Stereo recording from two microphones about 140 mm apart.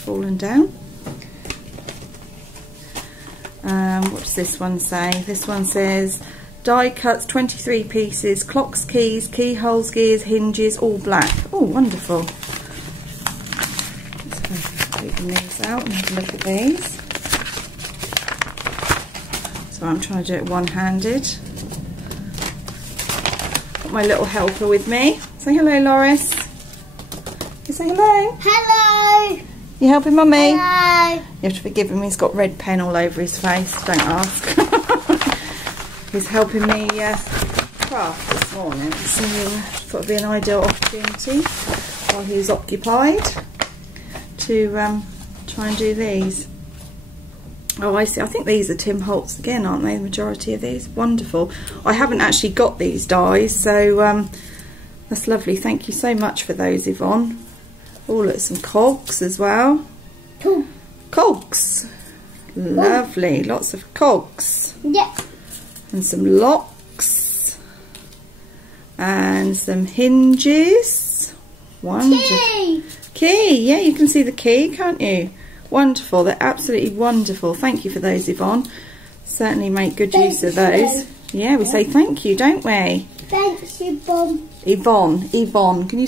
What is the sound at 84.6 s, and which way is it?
Speech, 15° right (ahead or behind).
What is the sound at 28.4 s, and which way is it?
Speech, 65° right (ahead or behind).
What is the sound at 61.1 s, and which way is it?
A woman's voice, 10° right (ahead or behind).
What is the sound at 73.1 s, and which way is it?
Speech, 10° right (ahead or behind).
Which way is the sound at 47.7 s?
10° right (ahead or behind).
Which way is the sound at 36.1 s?
10° right (ahead or behind).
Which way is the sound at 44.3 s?
15° right (ahead or behind).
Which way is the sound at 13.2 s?
40° right (ahead or behind).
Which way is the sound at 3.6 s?
10° right (ahead or behind).